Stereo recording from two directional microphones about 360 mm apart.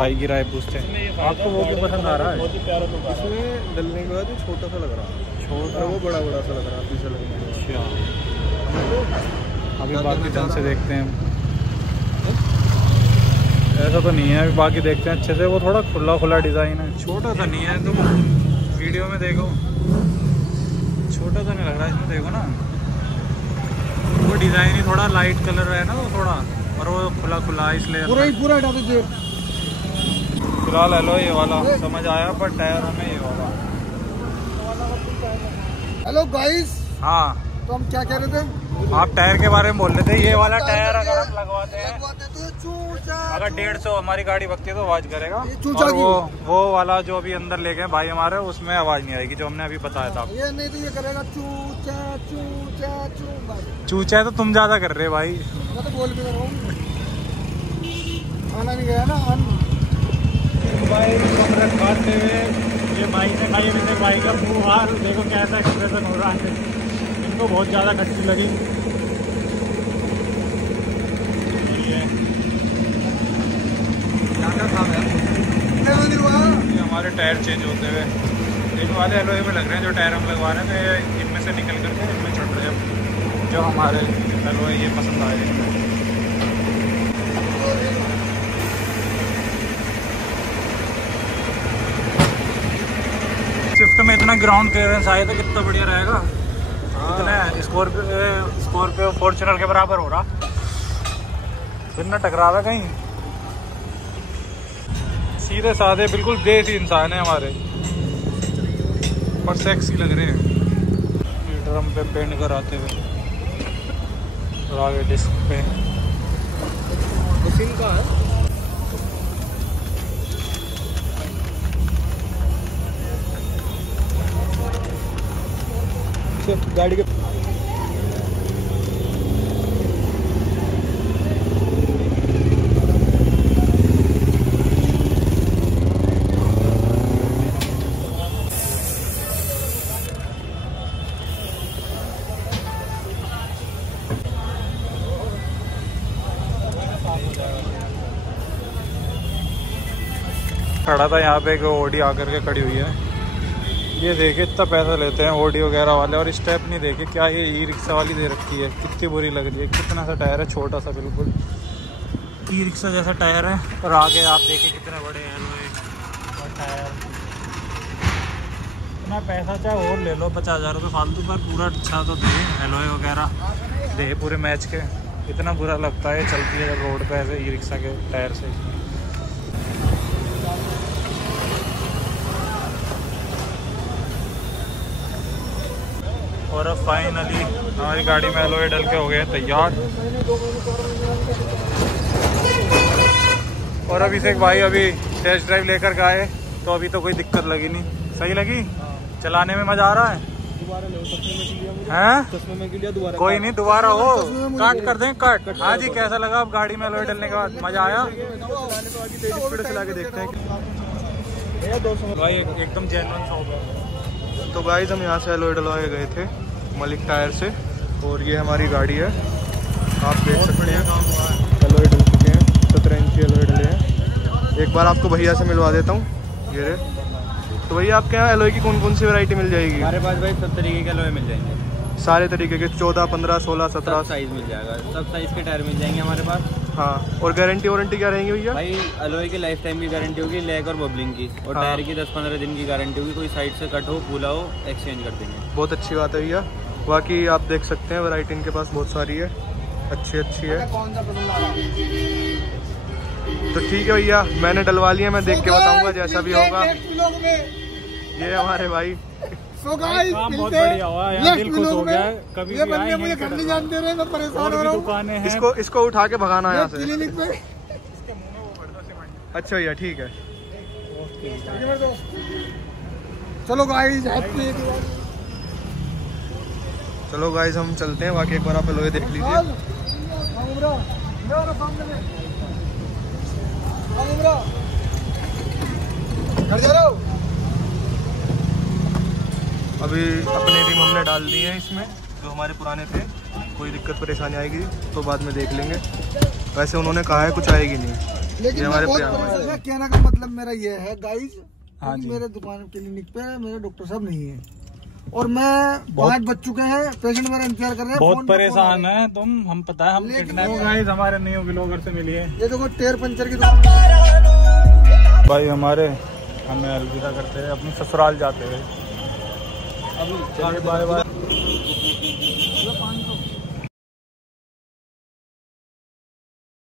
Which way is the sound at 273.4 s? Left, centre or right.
Centre.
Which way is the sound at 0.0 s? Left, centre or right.
Centre.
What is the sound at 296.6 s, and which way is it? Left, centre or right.
Speech, centre.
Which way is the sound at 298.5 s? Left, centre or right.
Centre.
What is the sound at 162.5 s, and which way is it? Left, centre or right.
Speech, centre.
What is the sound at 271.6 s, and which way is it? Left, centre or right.
Speech, left.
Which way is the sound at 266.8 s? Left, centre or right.
Centre.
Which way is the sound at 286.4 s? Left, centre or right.
Centre.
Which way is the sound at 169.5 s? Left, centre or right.
Centre.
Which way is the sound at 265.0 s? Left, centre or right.
Right.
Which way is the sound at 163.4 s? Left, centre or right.
Centre.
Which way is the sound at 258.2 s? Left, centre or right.
Centre.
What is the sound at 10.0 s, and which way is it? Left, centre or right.
Speech, centre.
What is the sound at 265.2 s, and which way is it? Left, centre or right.
Speech, centre.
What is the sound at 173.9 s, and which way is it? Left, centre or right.
Speech, centre.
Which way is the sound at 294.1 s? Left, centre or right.
Centre.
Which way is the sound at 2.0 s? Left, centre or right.
Centre.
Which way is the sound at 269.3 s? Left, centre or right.
Centre.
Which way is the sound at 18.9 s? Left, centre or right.
Centre.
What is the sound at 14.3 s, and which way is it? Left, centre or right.
Speech, centre.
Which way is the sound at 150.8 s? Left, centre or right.
Centre.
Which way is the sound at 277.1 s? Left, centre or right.
Centre.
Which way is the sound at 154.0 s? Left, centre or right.
Centre.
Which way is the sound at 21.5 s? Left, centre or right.
Centre.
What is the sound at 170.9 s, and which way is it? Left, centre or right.
Speech, right.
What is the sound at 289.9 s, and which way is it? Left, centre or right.
Music, centre.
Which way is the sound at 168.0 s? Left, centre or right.
Centre.